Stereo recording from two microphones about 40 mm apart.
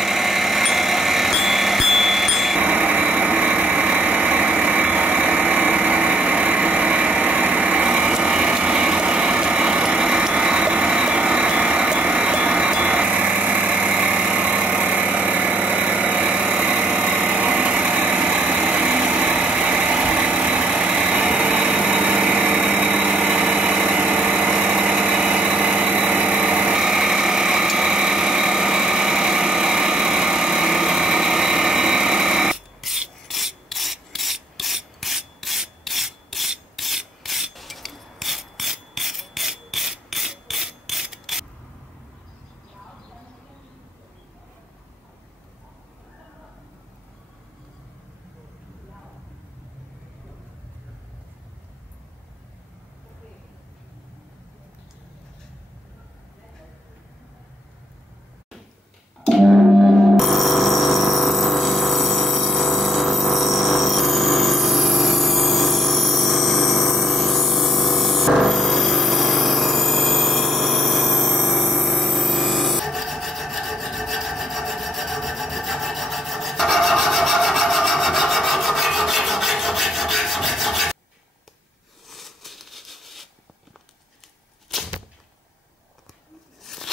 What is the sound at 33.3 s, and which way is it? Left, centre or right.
Rub, centre.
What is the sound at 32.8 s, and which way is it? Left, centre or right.
Filing, centre.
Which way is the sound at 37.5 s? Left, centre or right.
Centre.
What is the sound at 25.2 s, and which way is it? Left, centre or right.
Light engine, right.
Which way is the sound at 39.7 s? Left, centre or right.
Centre.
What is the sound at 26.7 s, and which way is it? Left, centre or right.
Engine, centre.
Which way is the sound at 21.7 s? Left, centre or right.
Right.